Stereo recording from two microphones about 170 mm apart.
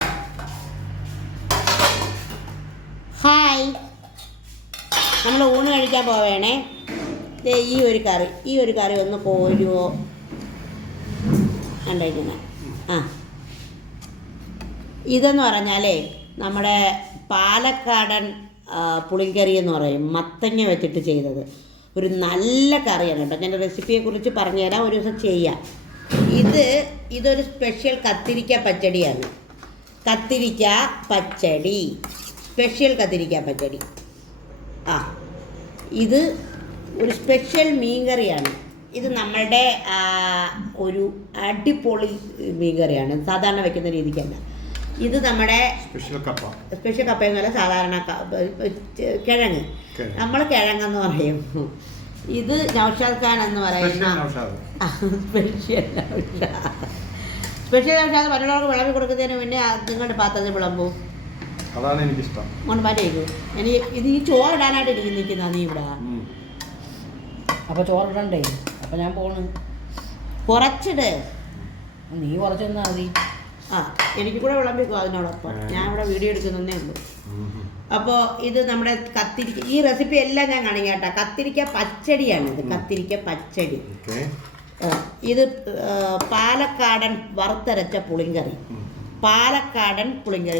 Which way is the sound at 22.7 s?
35° left (ahead or behind).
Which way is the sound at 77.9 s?
45° left (ahead or behind).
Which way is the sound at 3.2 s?
30° left (ahead or behind).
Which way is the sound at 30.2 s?
5° left (ahead or behind).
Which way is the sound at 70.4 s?
40° left (ahead or behind).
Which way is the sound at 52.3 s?
30° left (ahead or behind).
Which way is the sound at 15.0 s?
30° left (ahead or behind).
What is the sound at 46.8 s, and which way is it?
A woman's voice, 50° left (ahead or behind).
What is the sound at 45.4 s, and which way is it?
Speech, 45° left (ahead or behind).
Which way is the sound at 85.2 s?
45° left (ahead or behind).